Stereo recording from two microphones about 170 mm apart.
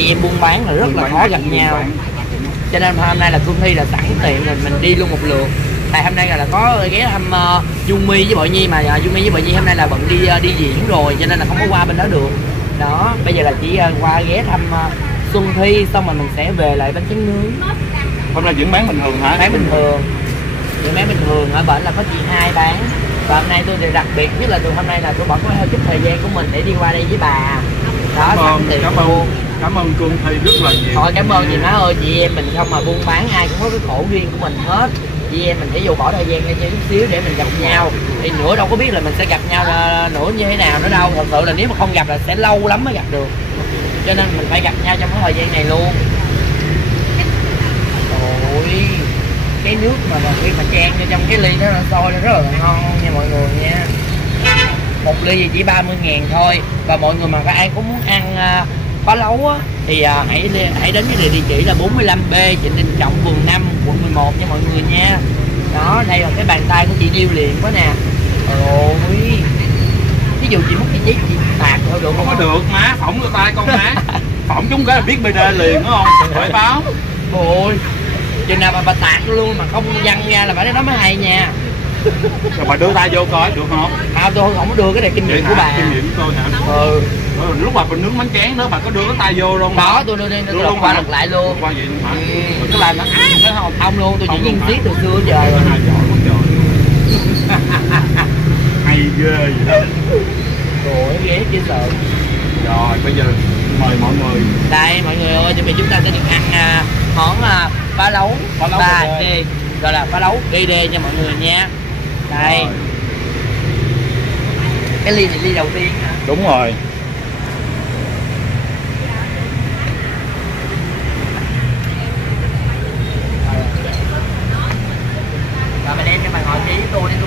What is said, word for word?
Em buôn bán là rất là khó gặp nhau, cho nên hôm nay là Phương Thi là sẵn tiện rồi mình đi luôn một lượt. Tại hôm nay là có ghé thăm uh, Dung My với Bội Nhi, mà uh, Dung My với Bội Nhi hôm nay là bận đi uh, đi diễn rồi, cho nên là không có qua bên đó được. Đó, bây giờ là chỉ uh, qua ghé thăm uh, Xuân Thi, xong rồi mình sẽ về lại bánh tráng nướng. Hôm nay vẫn bán bình thường hả? Bán bình thường, vẫn bán bình thường. Ở bển là có chị hai bán. Và hôm nay tôi thì đặc biệt nhất là từ hôm nay là tôi bỏ có hơi chút thời gian của mình để đi qua đây với bà. Đó, cảm ơn, cảm ơn, cảm ơn Phương Thi rất là nhiều. Thôi cảm ơn chị má ơi, chị em mình không mà buôn bán ai cũng có cái khổ riêng của mình hết. Chị em mình phải dù bỏ thời gian ra chút xíu để mình gặp nhau. Thì nữa đâu có biết là mình sẽ gặp nhau nữa như thế nào nữa đâu. Thật sự là nếu mà không gặp là sẽ lâu lắm mới gặp được. Cho nên mình phải gặp nhau trong cái thời gian này luôn. Ôi, cái nước mà khi mà chan vô trong cái ly đó nó sôi nó rất là ngon nha mọi người nha. Một ly chỉ ba mươi ngàn thôi. Và mọi người mà có ai cũng muốn ăn uh, có lấu á thì uh, hãy hãy đến với địa chỉ là bốn mươi lăm B Trịnh Đình Trọng, phường năm, quận mười một nha mọi người nha. Đó, đây là cái bàn tay của chị điêu luyện quá nè. Ôi, ví dụ chị mất cái giấy chị tạt thôi được không? Không có được má, phỏng vô tay con má. Phỏng chúng cái là biết bê đê liền đúng không? Phải báo. Ôi, chừng nào mà bà tạt luôn mà không văng ra là bà nó mới hay nha. Rồi bà đưa tay vô coi được không? À, tôi không có đưa, cái này kinh nghiệm của bà. Kinh nghiệm của tôi hả? Ừ. Rồi, lúc mà mình nướng bánh tráng đó bà có đưa cái tay vô không? Đó, tôi đưa đi, tôi lột qua lột lại luôn. Qua vậy hả? Ừ. Rồi cái bàn nó á phải không? Không luôn, tôi chỉ nghiên tiết từ xưa trời. Rồi. Hay ghê vậy đó. Rồi ghét chứ sợ. Rồi bây giờ mời mọi người. Đây mọi người ơi, chuẩn bị chúng ta sẽ được ăn uh, món uh, phá lấu ba D, gọi là phá lấu B D nha mọi người nha. Đây. Rồi. Cái ly này ly đầu tiên hả? Đúng rồi. Rồi mình đem cho bạn ngồi tí tôi đi.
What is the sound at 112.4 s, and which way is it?
Speech, 40° left (ahead or behind).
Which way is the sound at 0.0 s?
35° left (ahead or behind).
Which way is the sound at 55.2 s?
65° left (ahead or behind).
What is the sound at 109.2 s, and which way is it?
Speech, 30° left (ahead or behind).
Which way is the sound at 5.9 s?
20° left (ahead or behind).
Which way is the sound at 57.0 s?
45° left (ahead or behind).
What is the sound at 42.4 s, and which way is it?
Speech, 35° left (ahead or behind).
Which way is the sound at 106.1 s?
40° left (ahead or behind).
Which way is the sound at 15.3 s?
40° left (ahead or behind).